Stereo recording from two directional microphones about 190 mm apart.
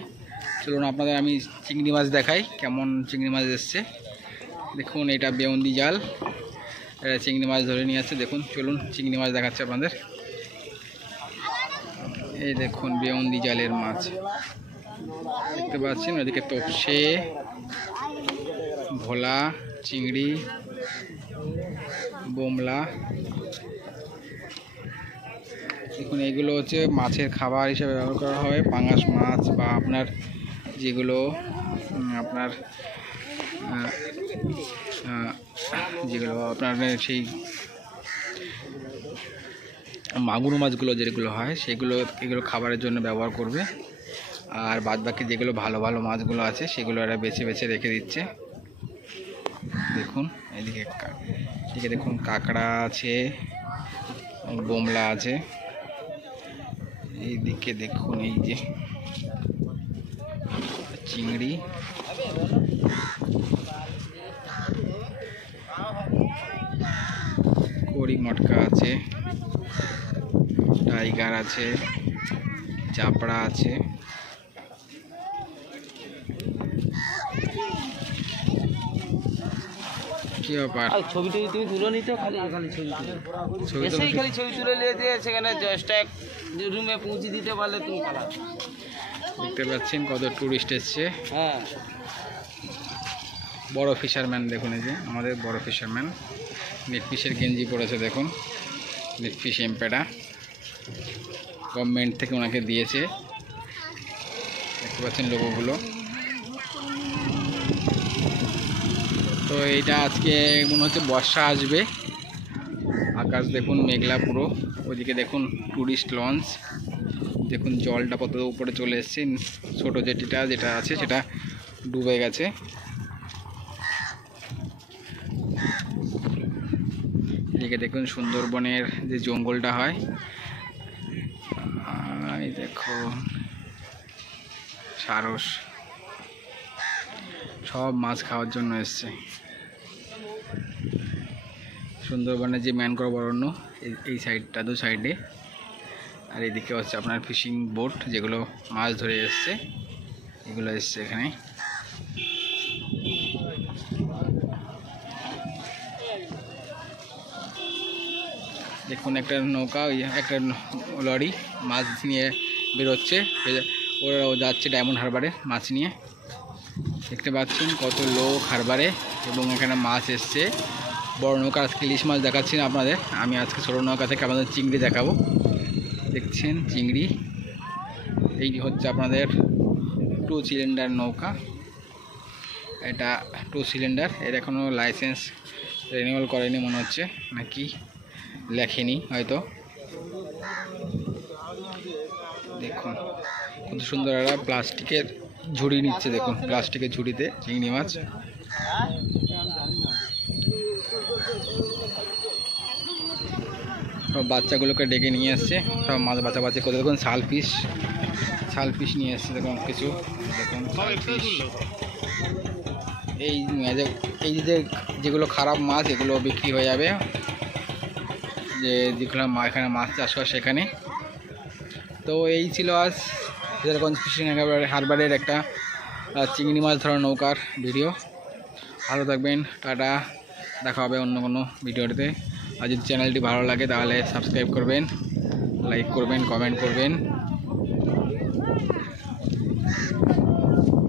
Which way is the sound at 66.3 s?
45° right (ahead or behind).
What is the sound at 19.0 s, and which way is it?
Speech, centre (ahead or behind).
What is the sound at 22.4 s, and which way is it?
Speech, centre (ahead or behind).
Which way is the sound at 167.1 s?
Centre (ahead or behind).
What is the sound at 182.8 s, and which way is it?
Speech, centre (ahead or behind).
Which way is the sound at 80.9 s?
30° right (ahead or behind).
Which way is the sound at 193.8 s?
5° left (ahead or behind).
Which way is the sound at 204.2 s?
10° left (ahead or behind).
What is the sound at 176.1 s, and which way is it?
Speech, centre (ahead or behind).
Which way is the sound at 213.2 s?
Centre (ahead or behind).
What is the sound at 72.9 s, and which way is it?
Speech, centre (ahead or behind).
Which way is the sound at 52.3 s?
Centre (ahead or behind).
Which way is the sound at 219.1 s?
Centre (ahead or behind).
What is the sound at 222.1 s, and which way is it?
Speech, centre (ahead or behind).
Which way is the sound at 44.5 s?
Centre (ahead or behind).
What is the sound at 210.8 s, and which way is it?
Speech, 60° left (ahead or behind).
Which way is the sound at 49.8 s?
Centre (ahead or behind).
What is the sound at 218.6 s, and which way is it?
Speech, 5° left (ahead or behind).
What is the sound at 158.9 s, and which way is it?
Speech, 5° right (ahead or behind).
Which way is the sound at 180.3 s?
5° left (ahead or behind).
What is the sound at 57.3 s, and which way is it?
A man's voice, centre (ahead or behind).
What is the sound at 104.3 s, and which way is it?
Vehicle, 50° left (ahead or behind).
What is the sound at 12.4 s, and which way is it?
Speech, 5° left (ahead or behind).